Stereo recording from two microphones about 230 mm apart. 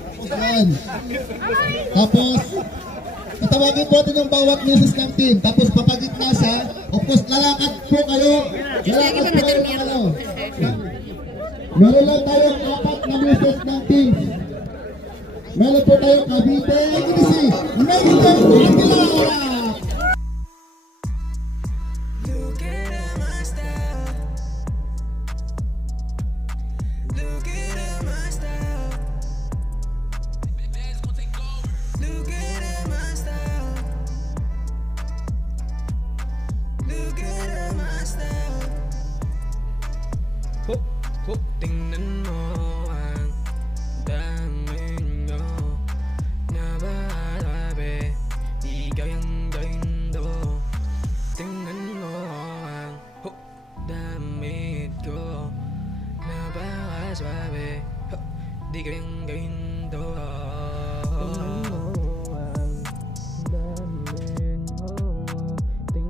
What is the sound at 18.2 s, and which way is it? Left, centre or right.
Speech, left.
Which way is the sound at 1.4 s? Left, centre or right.
Right.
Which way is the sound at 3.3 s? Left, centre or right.
Left.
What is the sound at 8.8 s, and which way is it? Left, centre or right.
A man's voice, right.